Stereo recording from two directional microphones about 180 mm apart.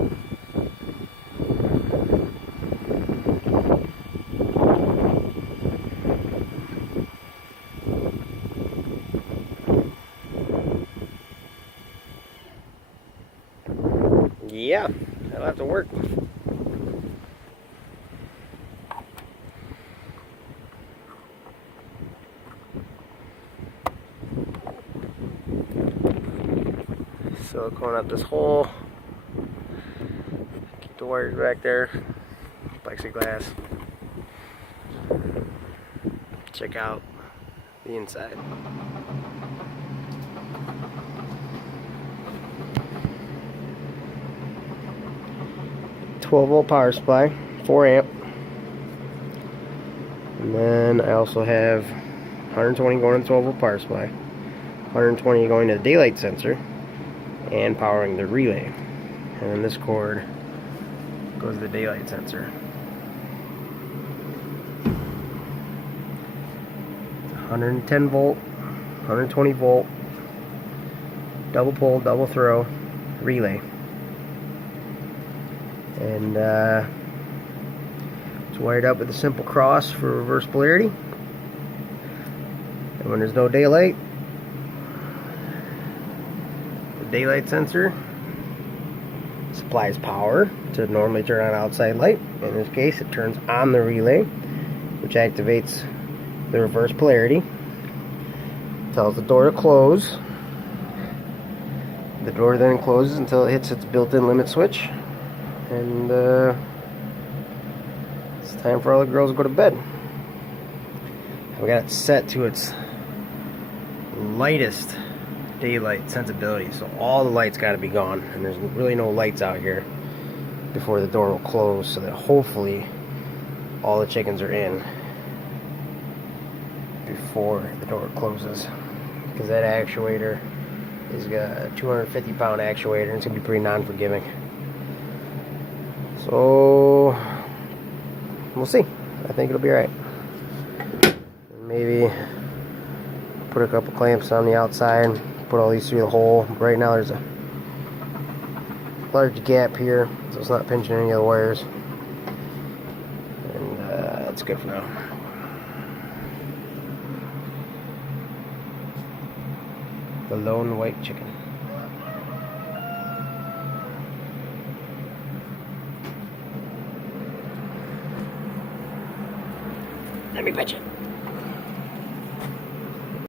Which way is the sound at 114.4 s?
10° right (ahead or behind).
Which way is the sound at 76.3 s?
5° right (ahead or behind).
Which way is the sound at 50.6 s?
5° right (ahead or behind).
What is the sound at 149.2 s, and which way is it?
Speech, 10° right (ahead or behind).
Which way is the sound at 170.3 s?
5° left (ahead or behind).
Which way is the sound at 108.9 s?
10° right (ahead or behind).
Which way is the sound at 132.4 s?
5° right (ahead or behind).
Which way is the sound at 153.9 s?
10° right (ahead or behind).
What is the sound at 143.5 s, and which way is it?
Speech, 10° right (ahead or behind).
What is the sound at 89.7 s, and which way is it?
Speech, 10° right (ahead or behind).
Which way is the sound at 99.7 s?
10° left (ahead or behind).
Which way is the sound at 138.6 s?
10° right (ahead or behind).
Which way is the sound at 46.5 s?
10° right (ahead or behind).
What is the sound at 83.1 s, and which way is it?
Speech, 5° right (ahead or behind).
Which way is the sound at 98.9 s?
10° right (ahead or behind).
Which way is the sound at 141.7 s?
15° right (ahead or behind).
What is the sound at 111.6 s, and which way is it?
Speech, 10° right (ahead or behind).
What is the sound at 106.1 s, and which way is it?
Speech, centre (ahead or behind).